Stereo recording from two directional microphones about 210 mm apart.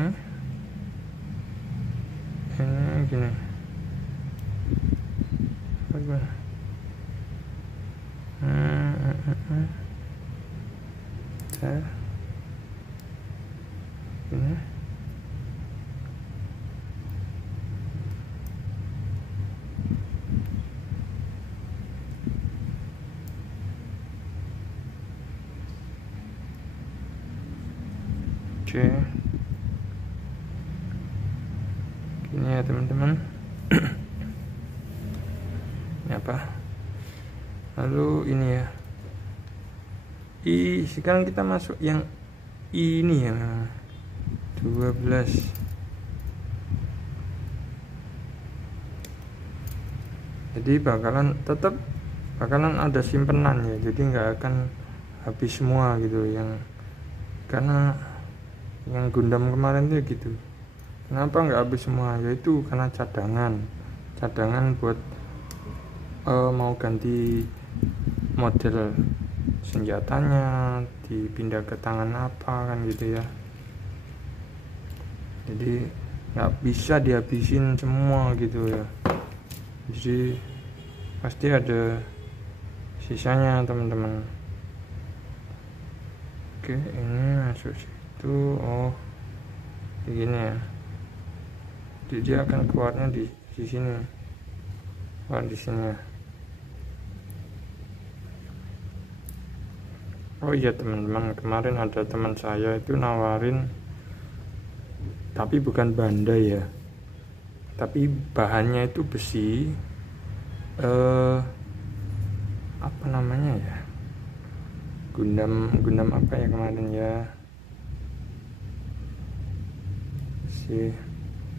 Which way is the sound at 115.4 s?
15° right (ahead or behind).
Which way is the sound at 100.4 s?
10° right (ahead or behind).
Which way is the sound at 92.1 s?
10° right (ahead or behind).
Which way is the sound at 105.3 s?
10° right (ahead or behind).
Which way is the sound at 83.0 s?
10° right (ahead or behind).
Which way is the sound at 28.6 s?
5° right (ahead or behind).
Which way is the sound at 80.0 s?
10° right (ahead or behind).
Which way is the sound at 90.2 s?
10° right (ahead or behind).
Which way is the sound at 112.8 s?
10° right (ahead or behind).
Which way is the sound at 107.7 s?
10° right (ahead or behind).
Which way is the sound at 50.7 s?
15° right (ahead or behind).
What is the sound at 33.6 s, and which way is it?
Burping, 10° right (ahead or behind).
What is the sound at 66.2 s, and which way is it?
Speech, 15° right (ahead or behind).